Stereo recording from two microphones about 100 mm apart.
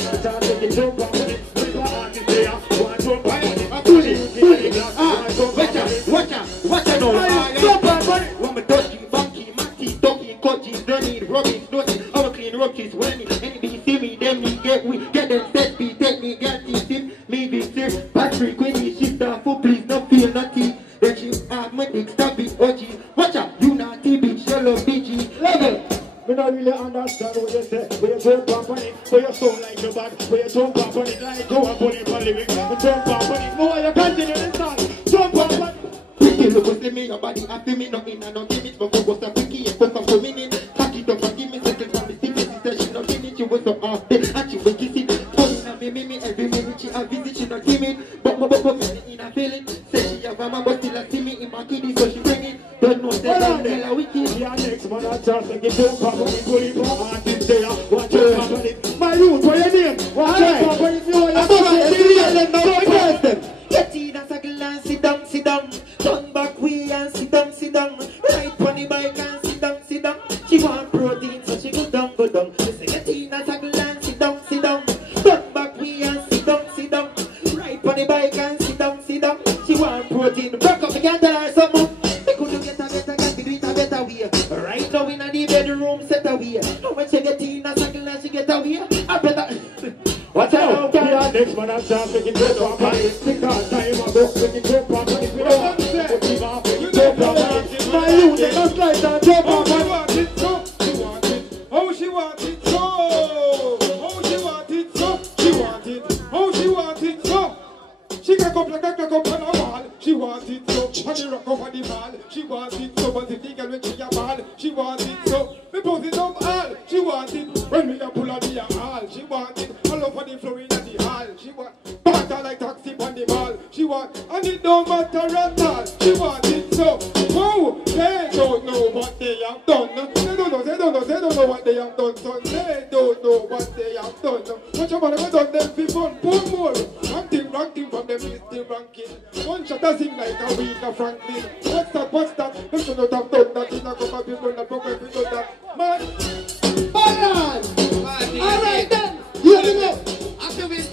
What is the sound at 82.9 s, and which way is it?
Music, 35° left (ahead or behind).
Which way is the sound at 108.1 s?
5° right (ahead or behind).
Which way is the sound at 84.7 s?
15° left (ahead or behind).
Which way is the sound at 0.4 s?
15° left (ahead or behind).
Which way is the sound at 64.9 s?
5° left (ahead or behind).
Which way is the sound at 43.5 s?
15° left (ahead or behind).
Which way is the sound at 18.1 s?
15° left (ahead or behind).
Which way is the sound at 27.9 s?
10° left (ahead or behind).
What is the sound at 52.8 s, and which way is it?
Music, 15° left (ahead or behind).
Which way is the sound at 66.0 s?
15° right (ahead or behind).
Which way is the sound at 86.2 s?
20° right (ahead or behind).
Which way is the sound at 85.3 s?
5° right (ahead or behind).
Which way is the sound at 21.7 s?
20° left (ahead or behind).